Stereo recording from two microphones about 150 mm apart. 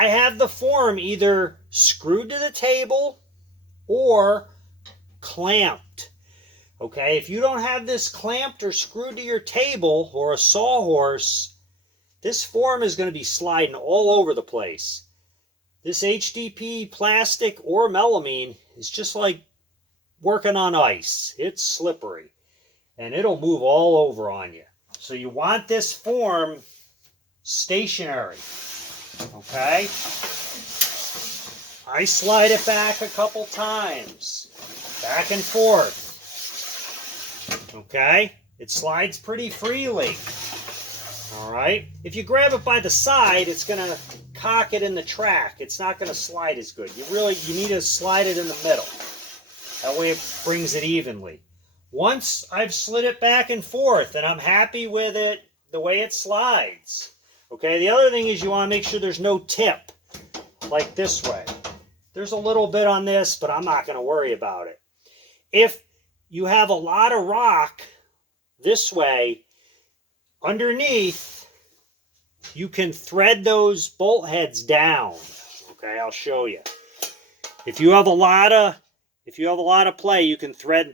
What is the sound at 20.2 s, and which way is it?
Speech, 35° right (ahead or behind).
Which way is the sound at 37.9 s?
50° right (ahead or behind).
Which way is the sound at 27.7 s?
10° right (ahead or behind).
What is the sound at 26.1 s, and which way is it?
Speech, 5° right (ahead or behind).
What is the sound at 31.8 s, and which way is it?
Speech, 45° right (ahead or behind).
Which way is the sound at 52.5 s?
35° right (ahead or behind).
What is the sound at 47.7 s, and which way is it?
Speech, 30° right (ahead or behind).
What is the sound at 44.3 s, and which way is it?
Speech, 35° right (ahead or behind).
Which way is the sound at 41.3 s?
45° right (ahead or behind).